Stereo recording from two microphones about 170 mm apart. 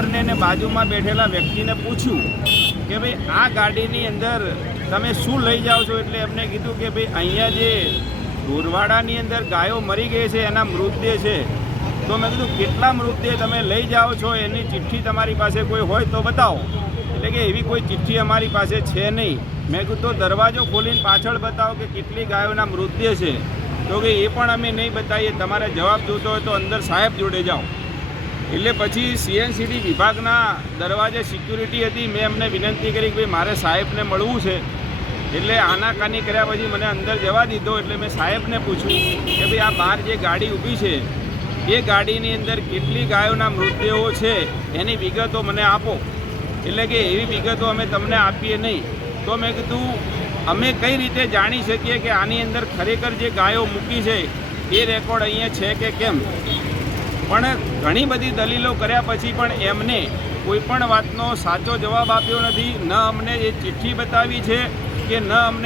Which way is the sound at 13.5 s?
10° right (ahead or behind).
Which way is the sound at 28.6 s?
5° right (ahead or behind).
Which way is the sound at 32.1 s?
5° right (ahead or behind).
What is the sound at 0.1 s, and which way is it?
Speech, 10° right (ahead or behind).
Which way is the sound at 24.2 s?
5° right (ahead or behind).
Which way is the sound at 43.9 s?
Centre (ahead or behind).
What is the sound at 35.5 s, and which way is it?
Speech, 5° right (ahead or behind).